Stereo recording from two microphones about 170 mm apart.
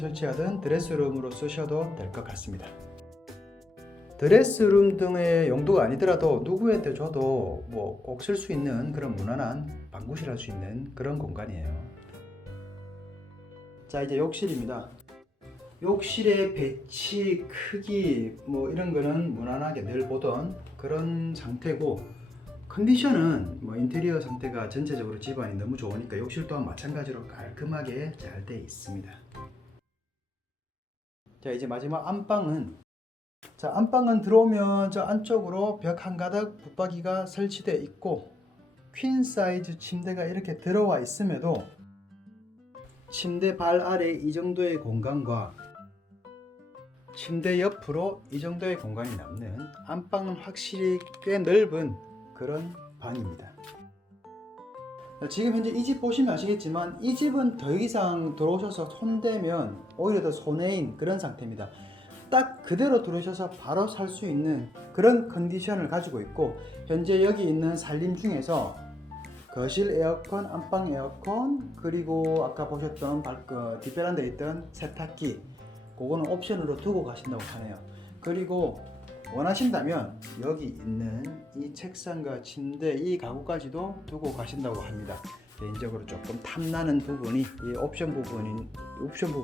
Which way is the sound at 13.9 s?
10° right (ahead or behind).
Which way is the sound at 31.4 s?
10° right (ahead or behind).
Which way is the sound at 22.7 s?
5° right (ahead or behind).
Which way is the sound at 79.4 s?
15° right (ahead or behind).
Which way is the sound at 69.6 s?
25° right (ahead or behind).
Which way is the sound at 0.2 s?
5° right (ahead or behind).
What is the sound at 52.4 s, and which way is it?
Speech, 20° right (ahead or behind).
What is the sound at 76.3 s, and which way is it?
Speech, 35° right (ahead or behind).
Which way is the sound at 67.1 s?
35° right (ahead or behind).